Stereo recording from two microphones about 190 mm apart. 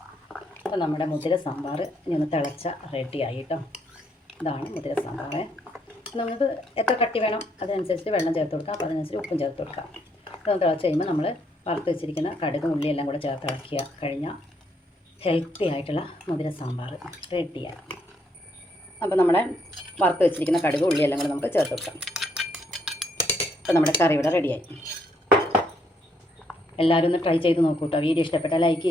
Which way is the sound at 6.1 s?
30° left (ahead or behind).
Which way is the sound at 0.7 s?
25° left (ahead or behind).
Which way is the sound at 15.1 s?
30° left (ahead or behind).